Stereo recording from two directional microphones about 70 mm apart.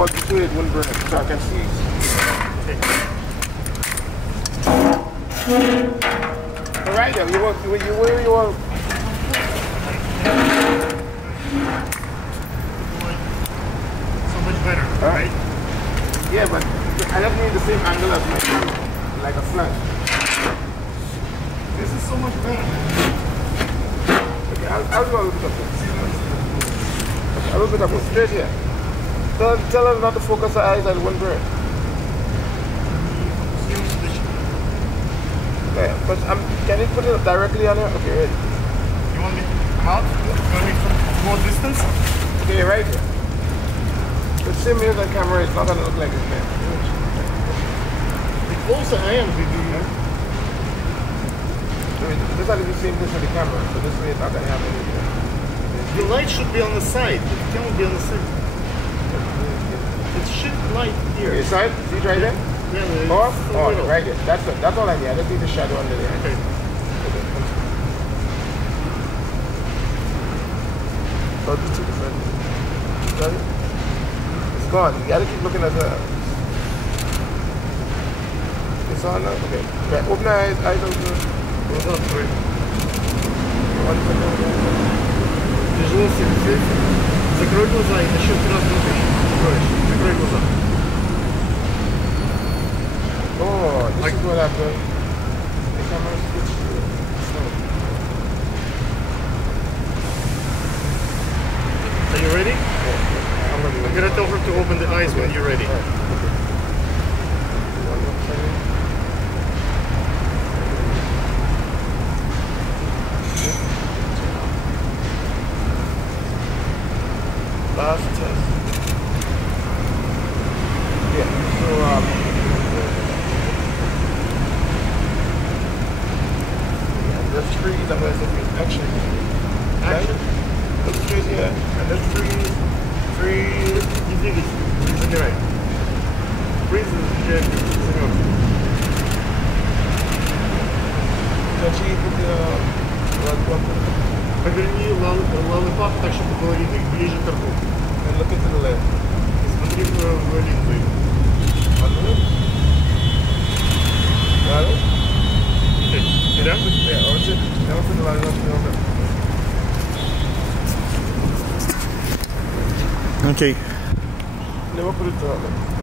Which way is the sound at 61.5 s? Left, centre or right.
Centre.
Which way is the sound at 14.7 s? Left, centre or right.
Centre.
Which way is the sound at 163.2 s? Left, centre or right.
Right.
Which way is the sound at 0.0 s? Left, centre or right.
Centre.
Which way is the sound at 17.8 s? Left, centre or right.
Centre.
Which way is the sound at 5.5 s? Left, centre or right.
Left.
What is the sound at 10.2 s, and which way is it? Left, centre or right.
Music, centre.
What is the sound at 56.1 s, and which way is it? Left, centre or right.
Speech, centre.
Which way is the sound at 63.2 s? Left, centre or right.
Centre.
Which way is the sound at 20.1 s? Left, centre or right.
Centre.